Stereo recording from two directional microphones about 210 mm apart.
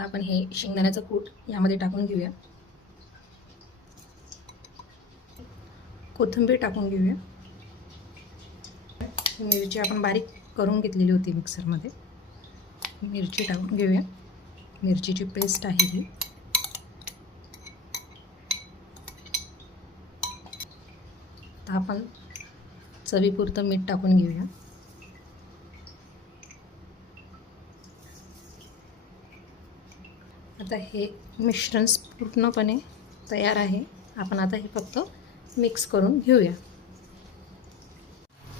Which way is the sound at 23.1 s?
55° left (ahead or behind).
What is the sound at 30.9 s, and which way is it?
A woman's voice, 50° left (ahead or behind).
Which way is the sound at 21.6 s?
55° left (ahead or behind).